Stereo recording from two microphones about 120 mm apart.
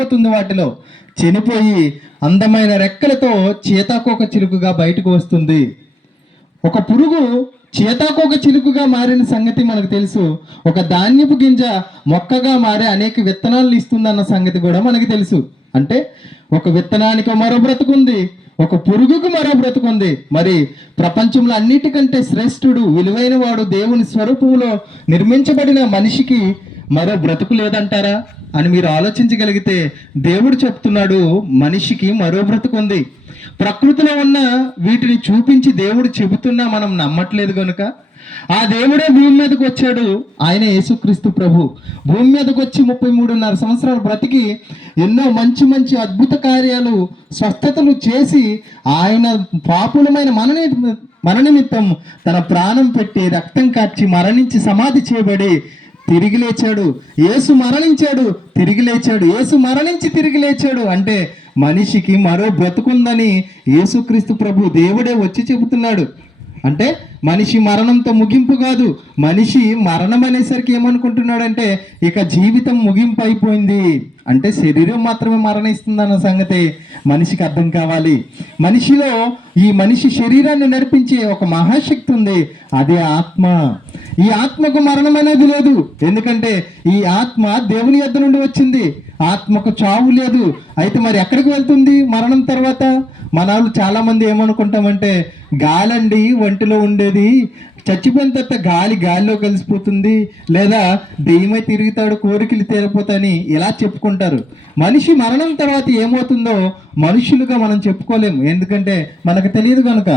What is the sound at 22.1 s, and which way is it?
A man's voice, 45° left (ahead or behind).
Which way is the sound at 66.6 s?
60° left (ahead or behind).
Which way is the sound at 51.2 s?
50° left (ahead or behind).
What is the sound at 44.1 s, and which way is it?
Speech, 40° left (ahead or behind).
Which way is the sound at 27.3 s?
10° left (ahead or behind).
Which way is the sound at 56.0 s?
35° left (ahead or behind).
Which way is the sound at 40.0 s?
45° left (ahead or behind).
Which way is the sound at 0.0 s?
50° left (ahead or behind).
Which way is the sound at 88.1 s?
50° left (ahead or behind).